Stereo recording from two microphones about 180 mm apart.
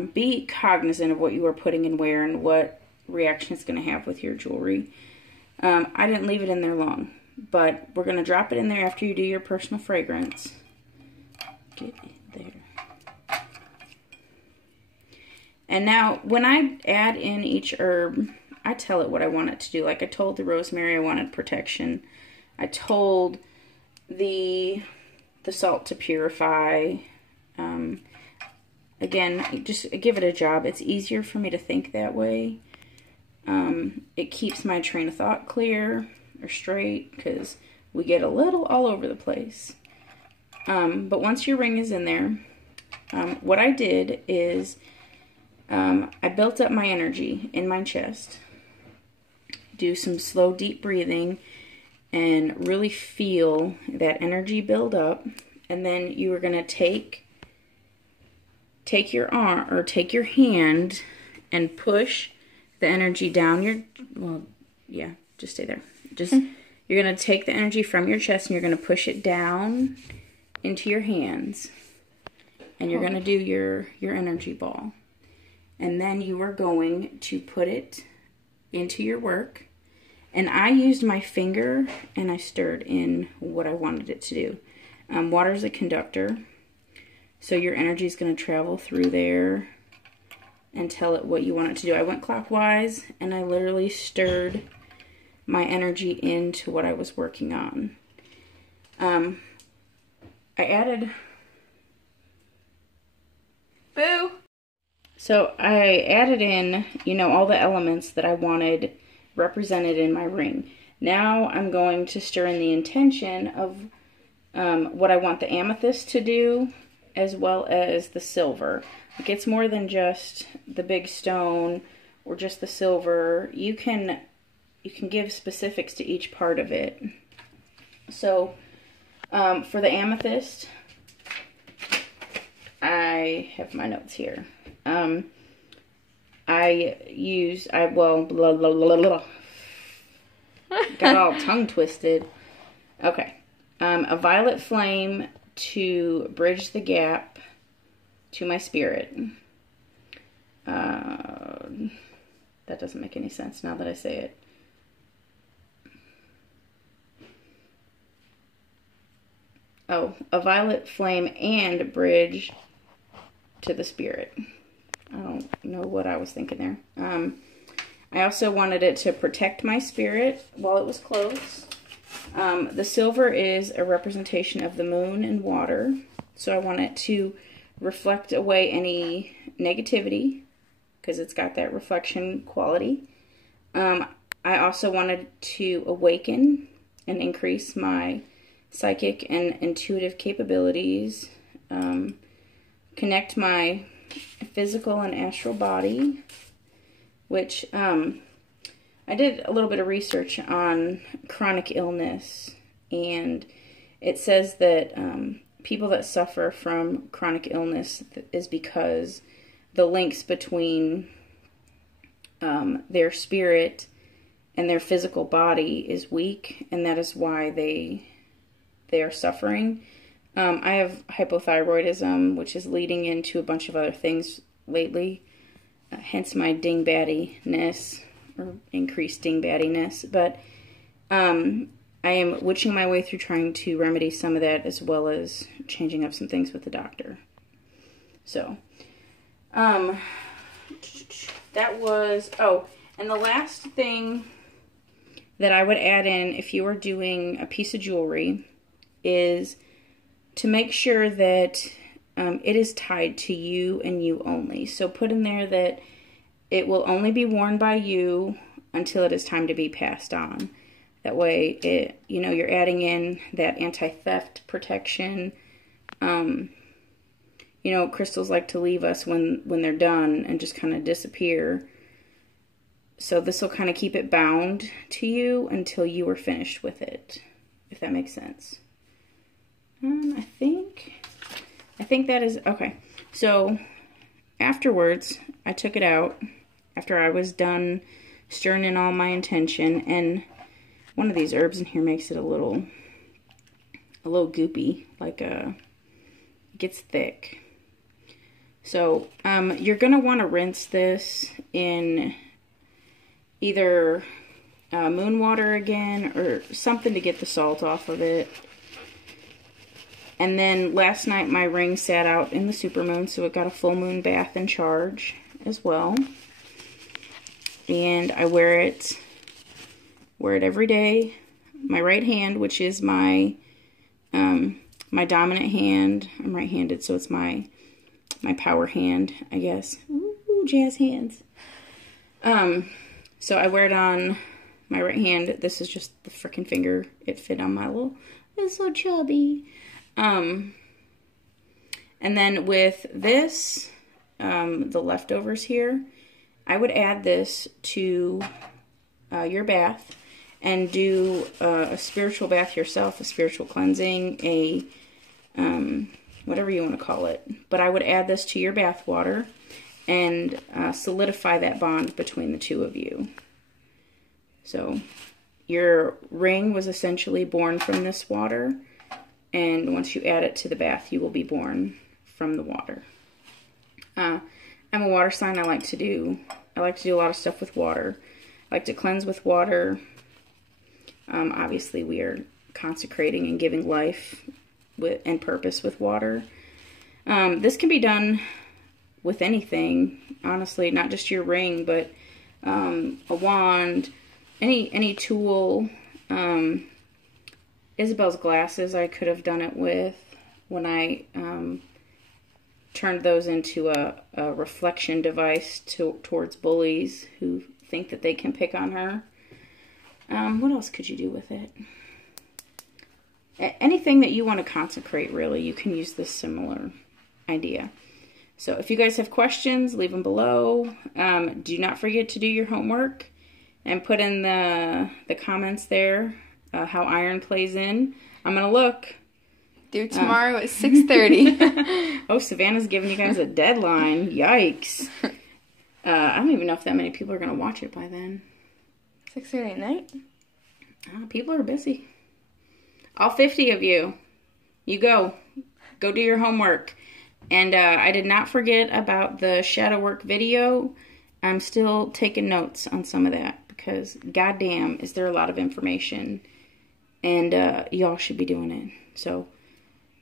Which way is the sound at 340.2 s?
50° left (ahead or behind).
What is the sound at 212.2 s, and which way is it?
Speech, 50° left (ahead or behind).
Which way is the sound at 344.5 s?
60° left (ahead or behind).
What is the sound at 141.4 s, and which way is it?
Speech, 40° left (ahead or behind).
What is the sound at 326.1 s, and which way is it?
Speech, 45° left (ahead or behind).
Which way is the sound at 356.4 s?
55° left (ahead or behind).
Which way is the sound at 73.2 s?
70° left (ahead or behind).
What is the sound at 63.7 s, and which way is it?
Speech, 45° left (ahead or behind).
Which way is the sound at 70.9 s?
80° left.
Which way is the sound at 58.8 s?
50° left (ahead or behind).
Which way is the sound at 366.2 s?
55° left (ahead or behind).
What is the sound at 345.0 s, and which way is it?
Speech, 55° left (ahead or behind).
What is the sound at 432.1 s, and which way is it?
Speech, 50° left (ahead or behind).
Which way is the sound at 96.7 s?
80° left.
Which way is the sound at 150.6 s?
45° left (ahead or behind).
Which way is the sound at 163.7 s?
45° left (ahead or behind).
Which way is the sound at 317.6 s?
70° left (ahead or behind).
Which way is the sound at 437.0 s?
45° left (ahead or behind).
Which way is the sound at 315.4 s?
65° left (ahead or behind).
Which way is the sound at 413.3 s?
50° left (ahead or behind).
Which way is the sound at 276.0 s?
50° left (ahead or behind).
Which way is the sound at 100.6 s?
60° left (ahead or behind).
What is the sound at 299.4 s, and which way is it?
Speech, 45° left (ahead or behind).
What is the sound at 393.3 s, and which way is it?
Speech, 60° left (ahead or behind).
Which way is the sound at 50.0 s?
45° left (ahead or behind).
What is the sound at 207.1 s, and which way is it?
Speech, 50° left (ahead or behind).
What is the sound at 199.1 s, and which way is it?
Speech, 55° left (ahead or behind).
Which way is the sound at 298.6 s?
50° left (ahead or behind).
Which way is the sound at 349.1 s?
50° left (ahead or behind).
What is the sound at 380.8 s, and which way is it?
Speech, 55° left (ahead or behind).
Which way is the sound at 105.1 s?
40° left (ahead or behind).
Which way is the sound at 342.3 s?
55° left (ahead or behind).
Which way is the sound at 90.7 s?
65° left (ahead or behind).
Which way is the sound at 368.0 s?
60° left (ahead or behind).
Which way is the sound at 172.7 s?
60° left (ahead or behind).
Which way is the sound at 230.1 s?
55° left (ahead or behind).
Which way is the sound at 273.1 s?
55° left (ahead or behind).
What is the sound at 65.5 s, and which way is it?
Speech, 65° left (ahead or behind).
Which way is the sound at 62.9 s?
60° left (ahead or behind).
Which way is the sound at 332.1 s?
45° left (ahead or behind).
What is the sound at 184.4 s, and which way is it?
Speech, 55° left (ahead or behind).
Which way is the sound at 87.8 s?
55° left (ahead or behind).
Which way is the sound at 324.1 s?
50° left (ahead or behind).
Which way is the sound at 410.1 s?
50° left (ahead or behind).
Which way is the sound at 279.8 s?
65° left (ahead or behind).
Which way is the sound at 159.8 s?
40° left (ahead or behind).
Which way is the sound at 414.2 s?
50° left (ahead or behind).